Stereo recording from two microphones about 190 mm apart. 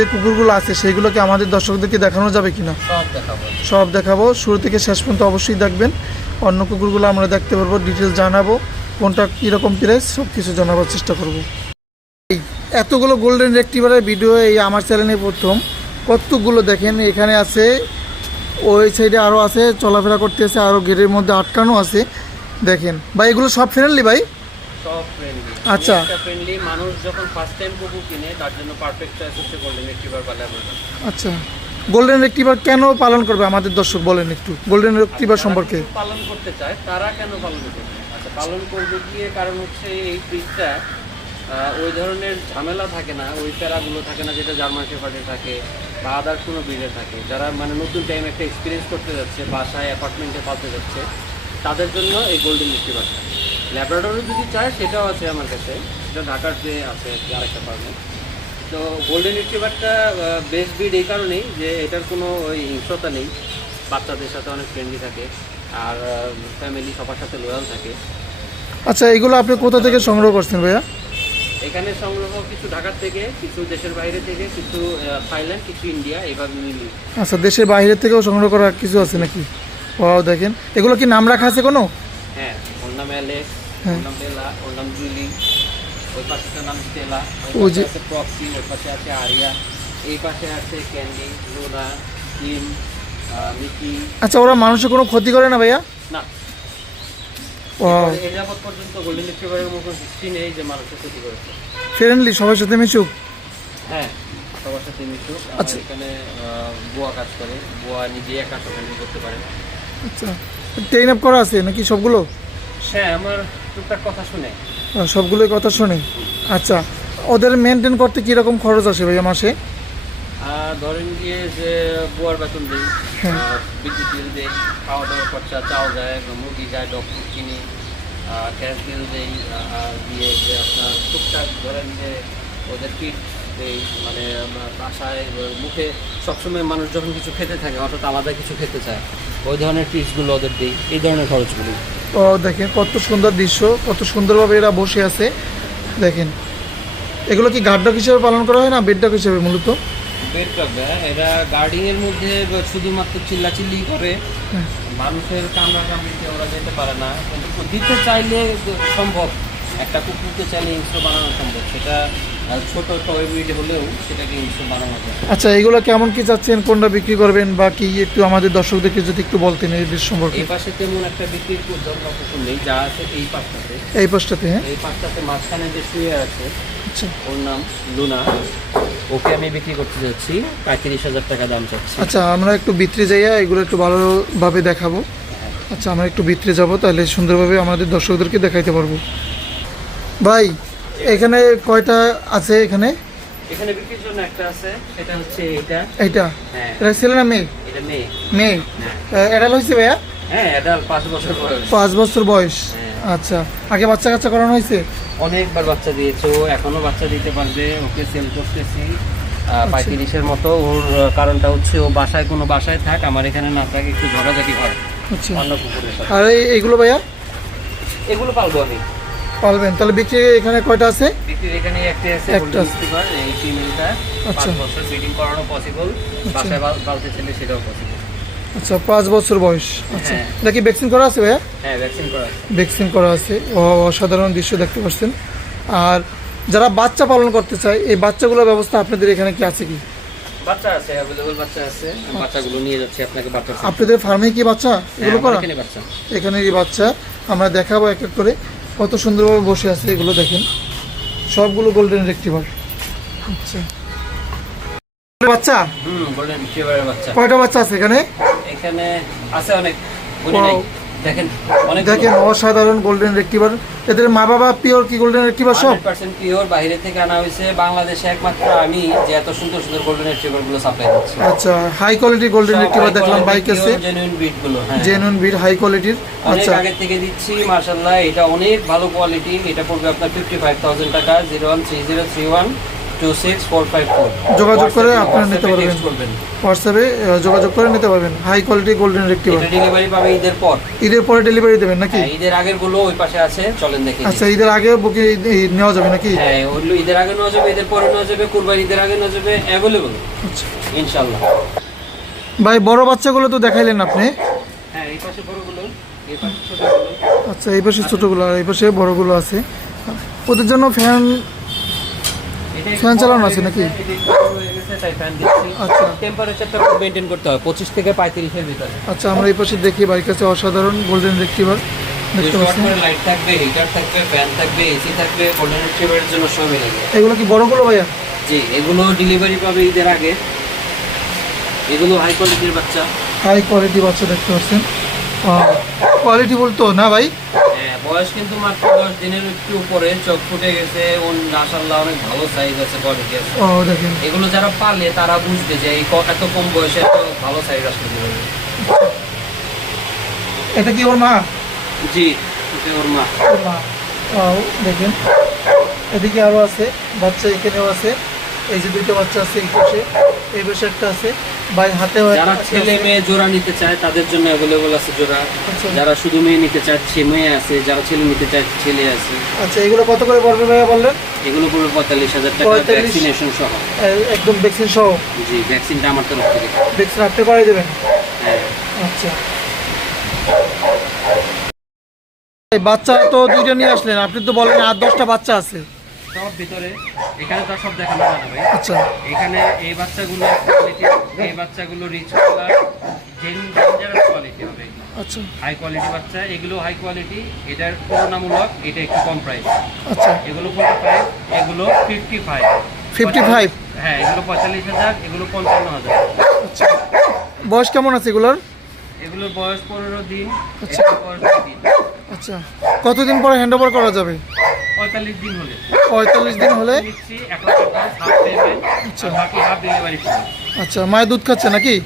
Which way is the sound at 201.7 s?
5° left (ahead or behind).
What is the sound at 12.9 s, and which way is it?
Speech, 15° right (ahead or behind).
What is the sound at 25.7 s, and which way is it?
A man's voice, 5° left (ahead or behind).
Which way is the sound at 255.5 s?
5° left (ahead or behind).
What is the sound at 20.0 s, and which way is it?
Speech, 15° left (ahead or behind).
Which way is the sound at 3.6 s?
Centre (ahead or behind).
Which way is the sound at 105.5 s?
10° left (ahead or behind).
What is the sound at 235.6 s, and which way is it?
Speech, centre (ahead or behind).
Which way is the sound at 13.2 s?
5° left (ahead or behind).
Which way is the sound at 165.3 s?
Centre (ahead or behind).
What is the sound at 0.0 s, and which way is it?
Speech, centre (ahead or behind).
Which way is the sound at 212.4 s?
25° left (ahead or behind).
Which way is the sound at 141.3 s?
45° right (ahead or behind).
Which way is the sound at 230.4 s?
5° left (ahead or behind).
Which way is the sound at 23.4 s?
20° left (ahead or behind).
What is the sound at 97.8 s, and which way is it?
Speech, 10° left (ahead or behind).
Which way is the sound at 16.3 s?
25° left (ahead or behind).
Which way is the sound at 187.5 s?
Centre (ahead or behind).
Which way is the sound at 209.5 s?
25° right (ahead or behind).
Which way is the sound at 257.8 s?
10° left (ahead or behind).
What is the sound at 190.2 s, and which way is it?
Speech, centre (ahead or behind).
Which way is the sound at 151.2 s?
45° left (ahead or behind).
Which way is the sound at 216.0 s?
10° right (ahead or behind).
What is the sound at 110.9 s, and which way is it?
Speech, 10° left (ahead or behind).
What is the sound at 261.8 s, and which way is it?
Speech, 15° left (ahead or behind).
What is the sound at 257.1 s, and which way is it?
Speech, 10° left (ahead or behind).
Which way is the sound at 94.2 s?
5° left (ahead or behind).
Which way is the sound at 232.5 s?
5° right (ahead or behind).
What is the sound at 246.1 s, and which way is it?
Speech, 5° left (ahead or behind).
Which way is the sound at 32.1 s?
10° left (ahead or behind).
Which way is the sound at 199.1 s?
Centre (ahead or behind).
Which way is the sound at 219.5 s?
Centre (ahead or behind).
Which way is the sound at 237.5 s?
10° right (ahead or behind).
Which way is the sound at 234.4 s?
30° right (ahead or behind).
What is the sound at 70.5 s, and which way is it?
Speech, 5° left (ahead or behind).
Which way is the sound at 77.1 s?
5° left (ahead or behind).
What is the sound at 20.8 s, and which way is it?
Speech, 25° left (ahead or behind).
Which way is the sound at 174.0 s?
5° left (ahead or behind).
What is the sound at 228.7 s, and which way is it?
Speech, 10° right (ahead or behind).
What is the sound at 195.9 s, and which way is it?
Speech, centre (ahead or behind).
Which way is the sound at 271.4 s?
5° left (ahead or behind).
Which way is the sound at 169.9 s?
Centre (ahead or behind).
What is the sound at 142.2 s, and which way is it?
Speech, 5° left (ahead or behind).